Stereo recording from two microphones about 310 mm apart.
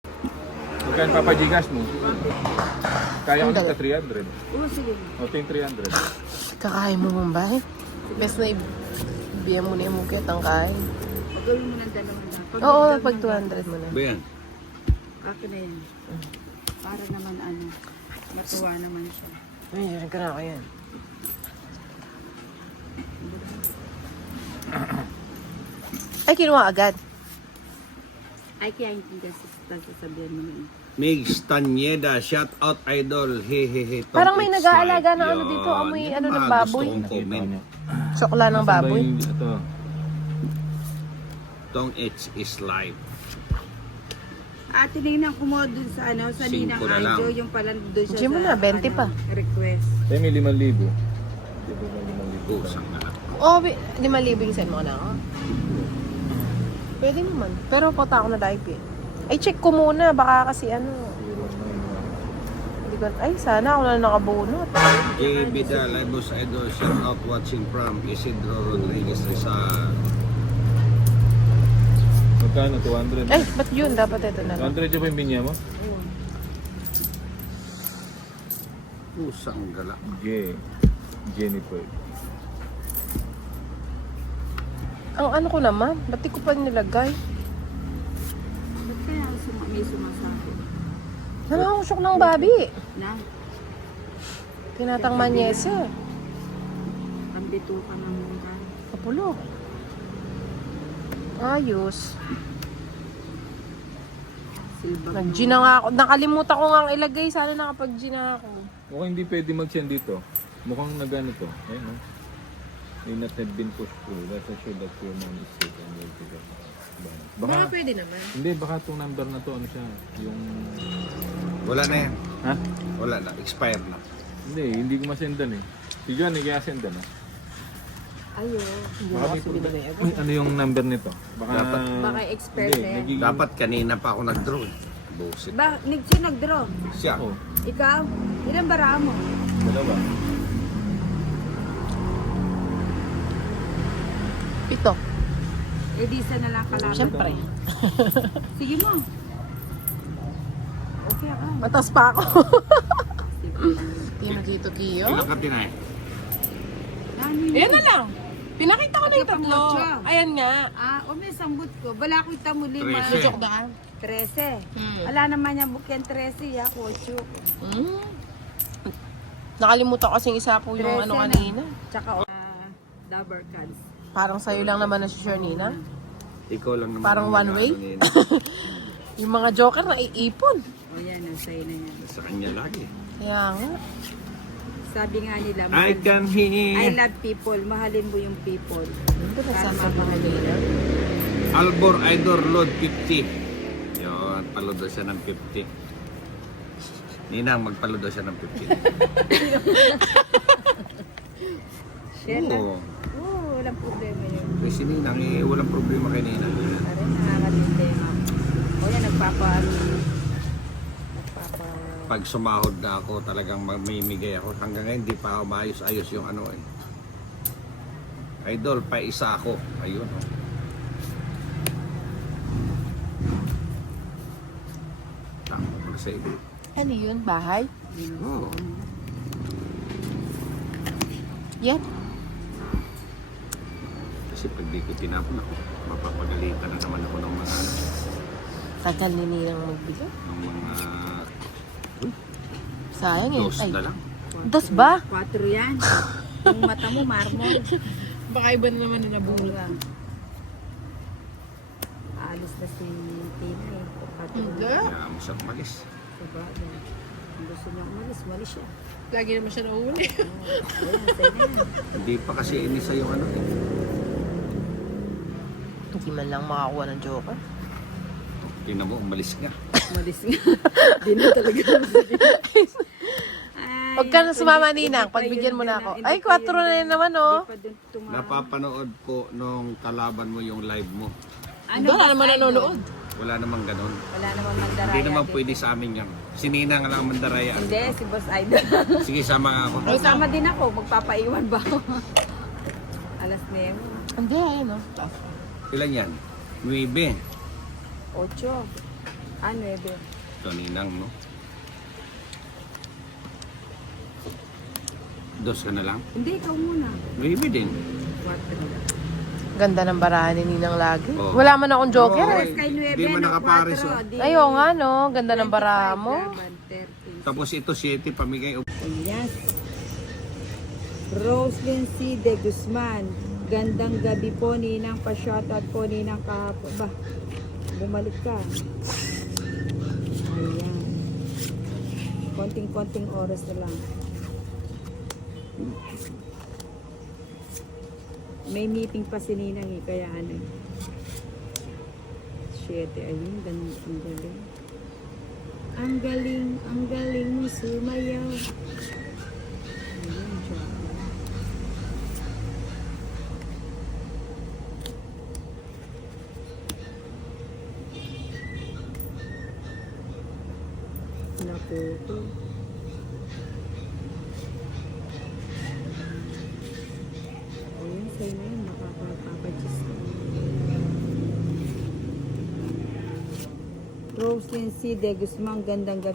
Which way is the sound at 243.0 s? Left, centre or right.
Centre.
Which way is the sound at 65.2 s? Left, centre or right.
Left.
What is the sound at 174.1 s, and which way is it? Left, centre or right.
Speech, centre.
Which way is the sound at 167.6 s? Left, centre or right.
Centre.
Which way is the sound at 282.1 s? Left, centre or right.
Centre.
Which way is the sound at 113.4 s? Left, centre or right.
Centre.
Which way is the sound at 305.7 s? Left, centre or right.
Left.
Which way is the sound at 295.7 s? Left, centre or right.
Centre.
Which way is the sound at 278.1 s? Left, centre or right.
Left.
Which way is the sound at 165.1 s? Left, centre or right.
Left.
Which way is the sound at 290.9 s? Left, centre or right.
Left.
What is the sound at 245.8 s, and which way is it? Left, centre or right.
Speech, centre.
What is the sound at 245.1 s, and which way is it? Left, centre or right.
Speech, left.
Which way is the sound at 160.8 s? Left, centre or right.
Left.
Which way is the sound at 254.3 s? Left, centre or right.
Right.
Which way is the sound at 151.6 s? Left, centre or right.
Centre.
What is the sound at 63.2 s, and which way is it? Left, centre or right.
A woman's voice, centre.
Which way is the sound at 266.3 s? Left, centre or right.
Centre.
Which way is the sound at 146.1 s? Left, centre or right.
Left.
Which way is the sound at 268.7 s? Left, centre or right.
Left.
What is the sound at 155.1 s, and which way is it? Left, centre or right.
Speech, left.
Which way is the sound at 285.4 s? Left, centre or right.
Left.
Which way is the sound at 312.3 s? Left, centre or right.
Left.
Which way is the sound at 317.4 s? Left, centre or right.
Left.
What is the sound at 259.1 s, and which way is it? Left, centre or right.
Speech, right.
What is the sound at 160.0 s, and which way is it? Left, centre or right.
Speech, centre.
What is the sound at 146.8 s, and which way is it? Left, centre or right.
Speech, centre.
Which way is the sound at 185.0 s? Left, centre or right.
Left.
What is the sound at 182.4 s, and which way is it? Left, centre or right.
Speech, left.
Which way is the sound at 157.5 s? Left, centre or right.
Centre.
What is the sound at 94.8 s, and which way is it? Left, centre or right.
Speech, centre.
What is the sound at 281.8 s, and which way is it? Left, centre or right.
A woman's voice, centre.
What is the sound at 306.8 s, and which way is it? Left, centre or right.
A man's voice, left.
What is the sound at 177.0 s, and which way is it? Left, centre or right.
Speech, centre.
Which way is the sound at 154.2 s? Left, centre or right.
Centre.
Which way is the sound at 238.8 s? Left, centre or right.
Centre.